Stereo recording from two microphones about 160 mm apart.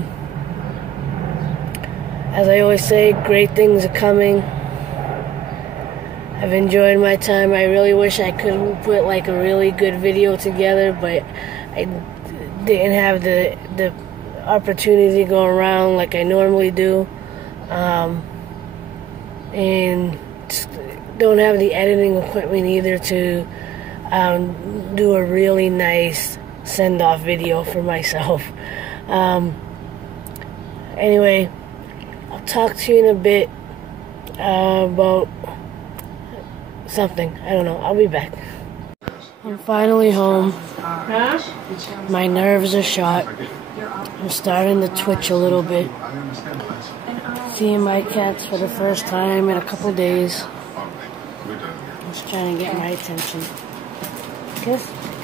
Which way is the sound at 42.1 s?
Centre (ahead or behind).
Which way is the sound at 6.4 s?
10° right (ahead or behind).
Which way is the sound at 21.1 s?
10° right (ahead or behind).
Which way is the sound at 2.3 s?
10° right (ahead or behind).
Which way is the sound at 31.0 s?
15° right (ahead or behind).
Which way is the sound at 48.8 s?
15° left (ahead or behind).